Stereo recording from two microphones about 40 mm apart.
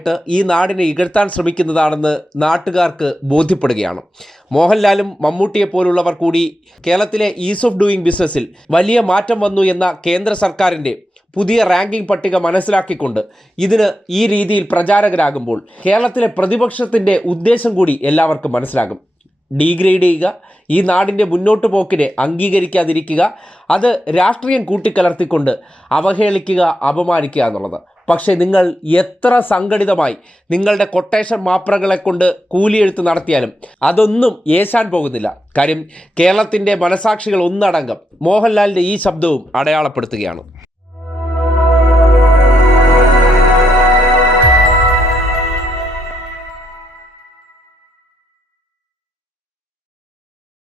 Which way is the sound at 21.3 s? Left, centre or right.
Left.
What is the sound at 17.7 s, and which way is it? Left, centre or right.
Speech, left.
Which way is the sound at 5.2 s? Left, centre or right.
Left.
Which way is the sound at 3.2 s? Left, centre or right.
Left.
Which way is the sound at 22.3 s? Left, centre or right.
Left.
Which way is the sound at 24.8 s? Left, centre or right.
Left.